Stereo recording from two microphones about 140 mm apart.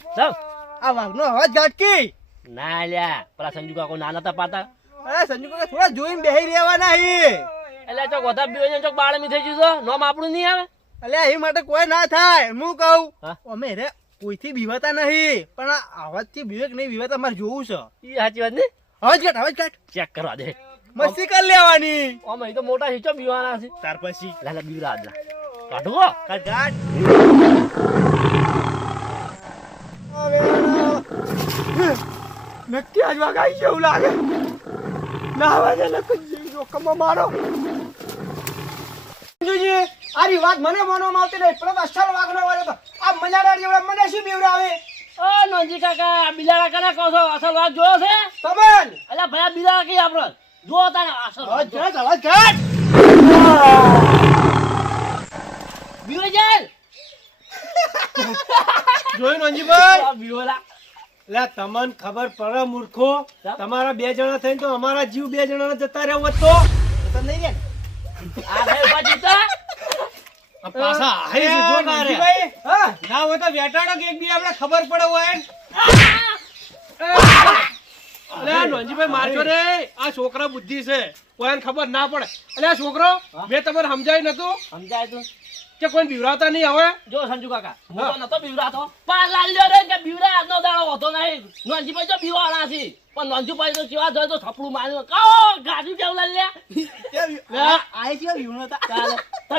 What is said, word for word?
જાવ આ વાઘનો અવાજ ગાટકી ના લ્યા પેલા સંજુ કાકો નાના હતા પાતા અરે સંજુ કાકા થોડા જોઈને બેહી રહેવાના હી એટલે ચોક વધા બીજો ચોક બાળમી થઈ જજો નોમ આપણું નહીં આવે અલ્યા એ માટે કોઈ ના થાય હું કહું અમે રે કોઈથી બીવાતા નહીં પણ આ અવાજથી બીવેક નહીં બીવાતા મારે જોવું છે ઈ સાચી વાત ને અવાજ કાઢ અવાજ કાઢ ચેક કરવા દે મસ્તી કરી લેવાની અમે તો મોટા હિચો બીવાના છે ત્યાર પછી લાલા બીવરા આદલા કાઢો કાઢ કાઢ નક્કી આજ વાગાઈ છે એવું લાગે ના વાગે લખી જોખમમાં મારો સંજુજી આરી વાત મને મોનોમાં આવતી નહીં પણ અસલ વાગનો વાળો તો આ મજાડા જેવડા મને શું બીવરાવે ઓ નોજી કાકા બિલાડા કને કહો છો અસલ વાત જોયો છે તમન અલા ભયા બિલાડા કી આપણો જો તાને અસલ વાત જટ અવાજ જટ બીવજલ જોઈ નોજીભાઈ આ બીવલા લે તમન ખબર પડે મૂર્ખો તમારા બે જણા થઈને તો અમારા જીવ બે જણા જતા રહેવો તો તો નહીં રે આ હે પાજીતા આ પાછા હે જો ના રે હા ના હોય તો વેટાડો કે એક બી આપણે ખબર પડે હોય અલે નોંજીભાઈ મારજો રે આ છોકરા બુદ્ધિ છે કોઈને ખબર ના પડે અલે આ છોકરો મે તમને સમજાય નતું સમજાય તું કે કોઈ બીવરાતા નહીં હવે જો સંજુ કાકા હું તો નતો બીવરાતો પણ લાલ્યો રે કે બીવરા આજનો દાડો હોતો નહીં નોંજીભાઈ તો બીવાળા છે પણ નોંજીભાઈ તો કેવા જોય તો થપડું માર્યો કાઓ ગાડી કેવું લાલ્યા આઈ કે બીવણો હતા ચાલે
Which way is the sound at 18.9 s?
15° left (ahead or behind).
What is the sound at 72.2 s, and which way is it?
A man's voice, 20° left (ahead or behind).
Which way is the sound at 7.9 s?
Centre (ahead or behind).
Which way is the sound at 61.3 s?
5° left (ahead or behind).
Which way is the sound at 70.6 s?
Centre (ahead or behind).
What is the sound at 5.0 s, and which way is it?
Speech, 15° left (ahead or behind).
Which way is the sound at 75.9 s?
Centre (ahead or behind).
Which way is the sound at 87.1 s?
15° left (ahead or behind).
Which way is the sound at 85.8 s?
Centre (ahead or behind).